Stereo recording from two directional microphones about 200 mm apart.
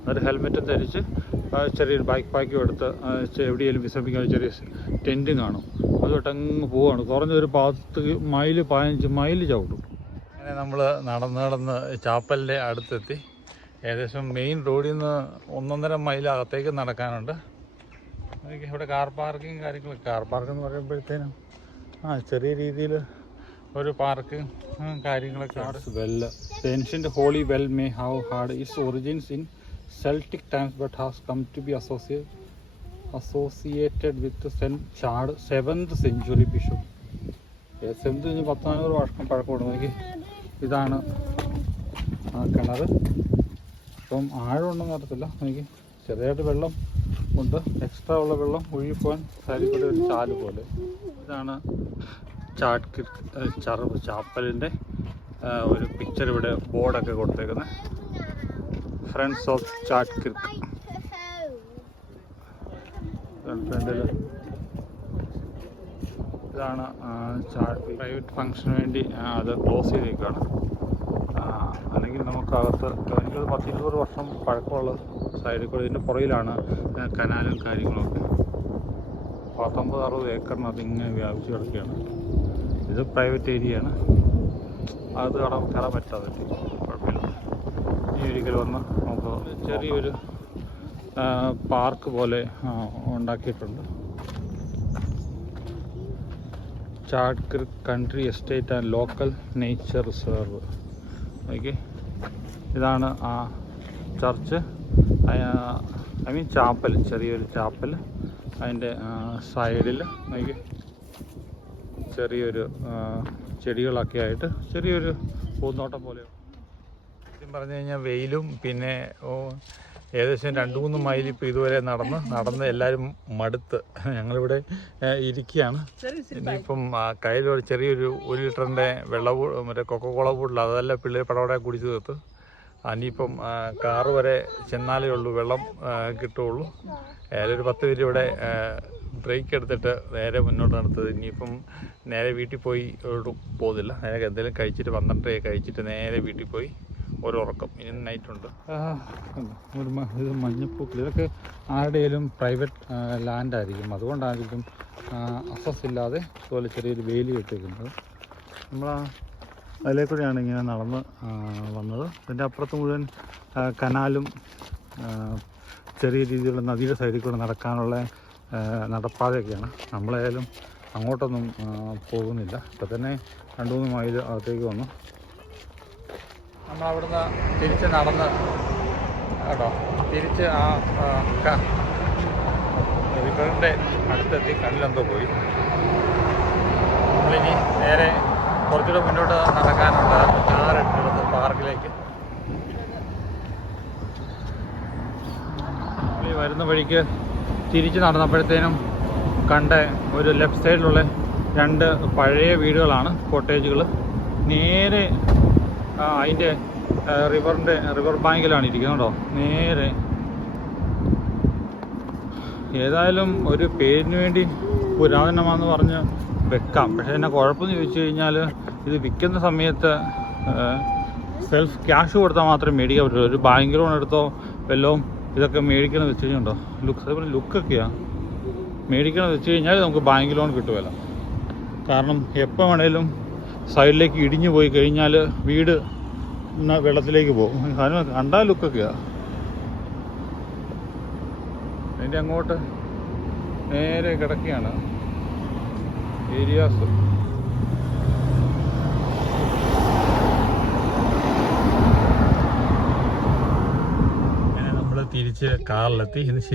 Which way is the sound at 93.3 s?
10° left (ahead or behind).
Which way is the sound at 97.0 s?
5° left (ahead or behind).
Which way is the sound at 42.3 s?
5° left (ahead or behind).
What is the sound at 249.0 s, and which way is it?
Waves, 30° right (ahead or behind).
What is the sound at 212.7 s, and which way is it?
Speech, 10° left (ahead or behind).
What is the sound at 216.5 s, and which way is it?
Speech, 10° left (ahead or behind).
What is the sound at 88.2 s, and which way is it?
Speech, 10° left (ahead or behind).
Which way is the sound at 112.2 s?
10° left (ahead or behind).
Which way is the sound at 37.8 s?
5° left (ahead or behind).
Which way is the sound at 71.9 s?
10° left (ahead or behind).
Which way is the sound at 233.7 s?
5° left (ahead or behind).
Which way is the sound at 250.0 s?
Centre (ahead or behind).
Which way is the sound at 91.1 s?
10° left (ahead or behind).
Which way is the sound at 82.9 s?
15° left (ahead or behind).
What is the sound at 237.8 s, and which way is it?
Speech, 5° left (ahead or behind).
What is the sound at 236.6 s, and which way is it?
Speech, 25° left (ahead or behind).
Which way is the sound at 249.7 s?
20° right (ahead or behind).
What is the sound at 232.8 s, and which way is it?
Speech, 10° left (ahead or behind).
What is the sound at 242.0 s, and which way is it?
Speech, 10° left (ahead or behind).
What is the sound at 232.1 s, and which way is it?
Speech, 20° left (ahead or behind).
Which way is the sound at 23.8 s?
Centre (ahead or behind).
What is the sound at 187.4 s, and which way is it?
Speech, 5° right (ahead or behind).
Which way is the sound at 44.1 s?
5° left (ahead or behind).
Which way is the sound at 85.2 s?
10° left (ahead or behind).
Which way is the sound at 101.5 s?
5° left (ahead or behind).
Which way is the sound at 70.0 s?
10° left (ahead or behind).